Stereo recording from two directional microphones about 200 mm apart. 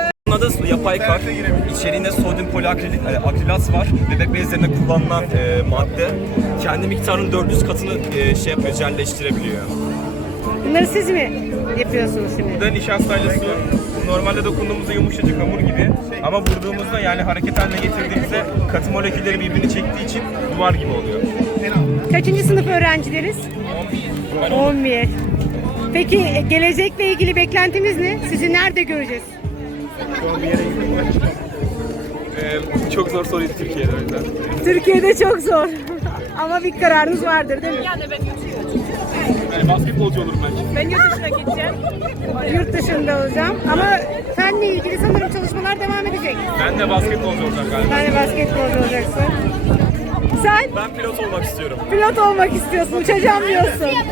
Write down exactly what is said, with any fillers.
Bunda da yapay kar, içeriğinde sodyum poliakrilat var, bebek bezlerinde kullanılan e, madde kendi miktarının dört yüz katını e, şey yapıyor, jelleştirebiliyor. Bunları siz mi yapıyorsunuz şimdi? Burada nişastayla su, normalde dokunduğumuzda yumuşacık hamur gibi ama vurduğumuzda yani hareket haline getirdiğimizde katı molekülleri birbirini çektiği için duvar gibi oluyor. Kaçıncı sınıf öğrencileriz? on bir. Peki gelecekle ilgili beklentimiz ne? Sizi nerede göreceğiz? Ee, çok zor soruydu Türkiye'de. Türkiye'de çok zor. Ama bir kararınız vardır değil mi? Yani ben yani basketbolcu olurum belki. Ben yurt dışına gideceğim. Yurt dışında olacağım. Ama fenle ilgili sanırım çalışmalar devam edecek. Ben de basketbolcu olacağım galiba. Ben de basketbolcu olacaksın. Sen? Ben pilot olmak istiyorum. Pilot olmak istiyorsun. Uçacağım diyorsun.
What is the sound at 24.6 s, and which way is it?
Speech, 10° left (ahead or behind).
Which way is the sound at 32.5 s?
Centre (ahead or behind).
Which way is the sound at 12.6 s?
Centre (ahead or behind).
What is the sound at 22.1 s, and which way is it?
Speech, 5° left (ahead or behind).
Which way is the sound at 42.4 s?
15° left (ahead or behind).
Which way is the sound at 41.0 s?
55° left (ahead or behind).